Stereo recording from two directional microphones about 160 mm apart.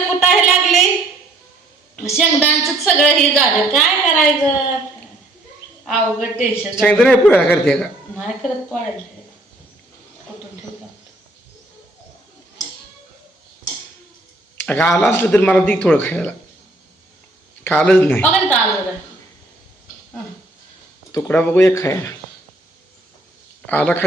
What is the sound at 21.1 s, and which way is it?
Speech, 15° left (ahead or behind).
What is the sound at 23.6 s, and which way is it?
Speech, 10° left (ahead or behind).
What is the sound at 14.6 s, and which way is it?
Speech, 10° left (ahead or behind).